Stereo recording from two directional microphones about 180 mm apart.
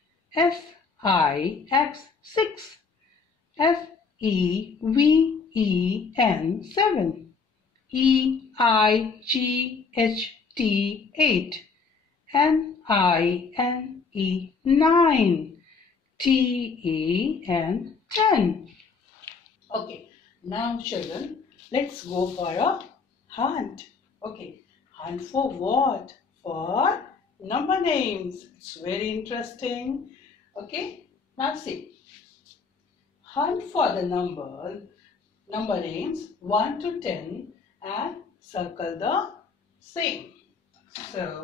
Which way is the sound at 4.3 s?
25° left (ahead or behind).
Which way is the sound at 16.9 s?
30° left (ahead or behind).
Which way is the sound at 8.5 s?
30° left (ahead or behind).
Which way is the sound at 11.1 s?
25° left (ahead or behind).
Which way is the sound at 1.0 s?
25° left (ahead or behind).